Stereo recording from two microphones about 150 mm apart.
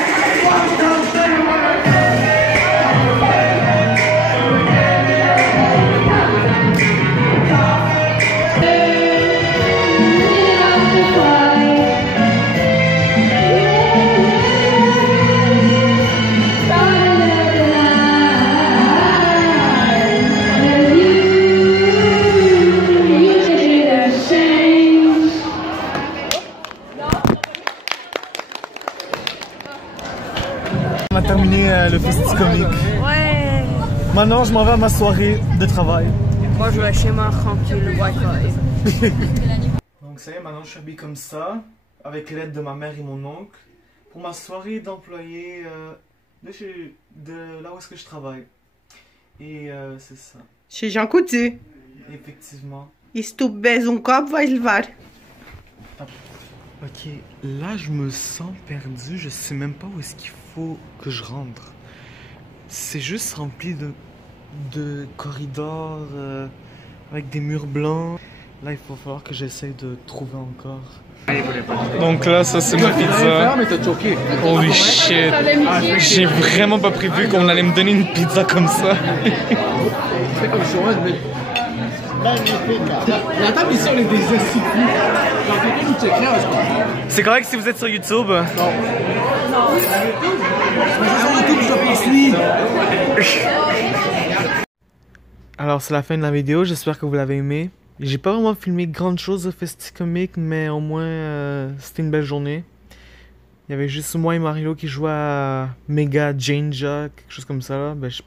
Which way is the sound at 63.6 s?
20° left (ahead or behind).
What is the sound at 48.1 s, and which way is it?
Speech, 5° left (ahead or behind).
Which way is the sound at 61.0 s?
25° left (ahead or behind).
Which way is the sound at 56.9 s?
15° left (ahead or behind).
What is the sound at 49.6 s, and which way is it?
Speech, centre (ahead or behind).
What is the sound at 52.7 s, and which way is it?
Speech, 5° left (ahead or behind).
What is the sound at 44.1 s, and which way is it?
Speech, centre (ahead or behind).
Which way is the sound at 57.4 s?
5° left (ahead or behind).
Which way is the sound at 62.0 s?
Centre (ahead or behind).